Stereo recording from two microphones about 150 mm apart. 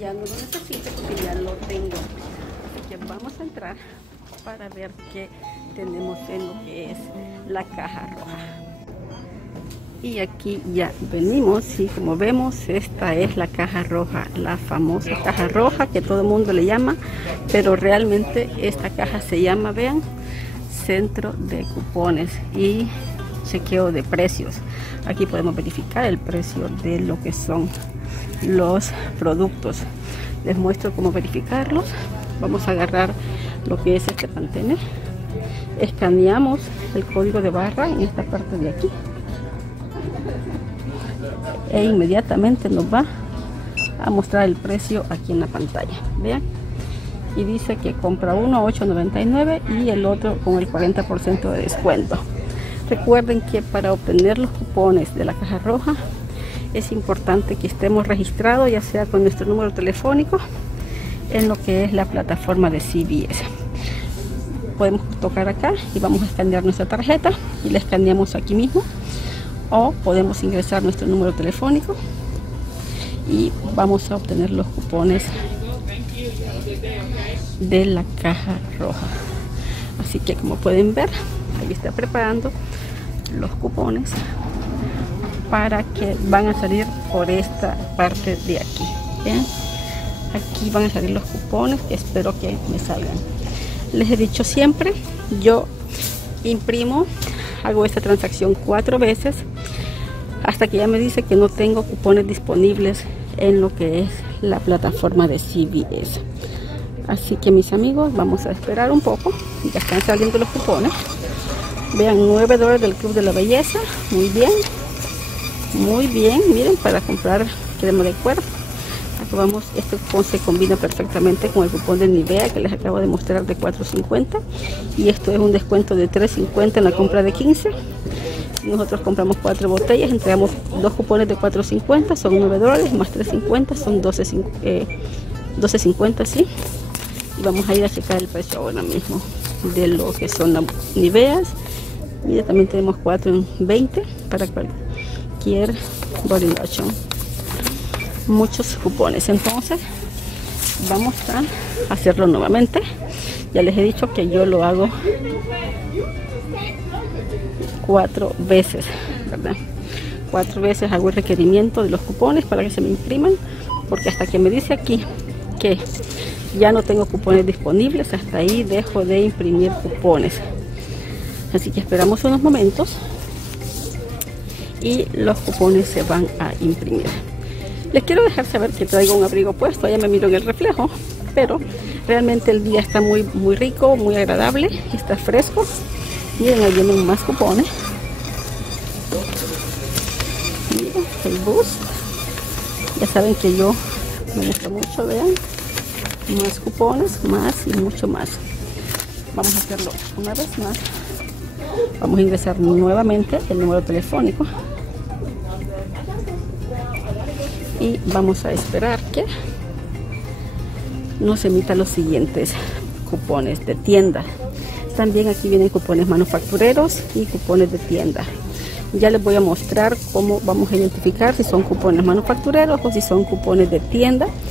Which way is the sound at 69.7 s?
5° left (ahead or behind).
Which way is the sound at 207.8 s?
Centre (ahead or behind).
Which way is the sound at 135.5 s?
Centre (ahead or behind).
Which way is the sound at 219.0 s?
10° right (ahead or behind).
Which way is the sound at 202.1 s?
Centre (ahead or behind).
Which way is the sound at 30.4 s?
20° left (ahead or behind).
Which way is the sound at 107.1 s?
30° right (ahead or behind).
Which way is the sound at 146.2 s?
Centre (ahead or behind).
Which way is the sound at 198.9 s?
10° right (ahead or behind).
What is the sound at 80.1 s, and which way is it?
Speech, 5° right (ahead or behind).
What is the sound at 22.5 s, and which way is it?
Speech, 5° left (ahead or behind).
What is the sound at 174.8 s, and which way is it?
Speech, 10° right (ahead or behind).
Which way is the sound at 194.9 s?
10° right (ahead or behind).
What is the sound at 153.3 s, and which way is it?
Speech, 10° right (ahead or behind).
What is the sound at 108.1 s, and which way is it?
Speech, 20° right (ahead or behind).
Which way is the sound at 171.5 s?
10° right (ahead or behind).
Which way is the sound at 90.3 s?
Centre (ahead or behind).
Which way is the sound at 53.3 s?
5° right (ahead or behind).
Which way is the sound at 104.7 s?
30° right (ahead or behind).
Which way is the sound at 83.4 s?
Centre (ahead or behind).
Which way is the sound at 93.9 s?
5° right (ahead or behind).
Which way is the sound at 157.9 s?
10° right (ahead or behind).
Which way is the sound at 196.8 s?
5° right (ahead or behind).